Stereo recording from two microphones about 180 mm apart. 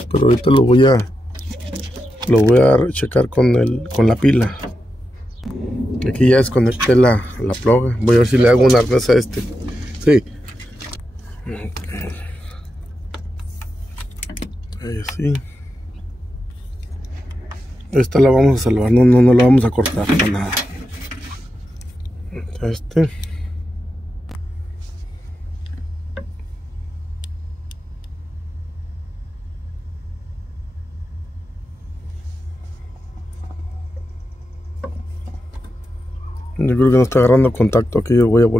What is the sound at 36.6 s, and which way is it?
Speech, 10° left (ahead or behind).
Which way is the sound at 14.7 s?
20° left (ahead or behind).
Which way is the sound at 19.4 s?
5° left (ahead or behind).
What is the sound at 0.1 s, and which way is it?
Speech, 30° left (ahead or behind).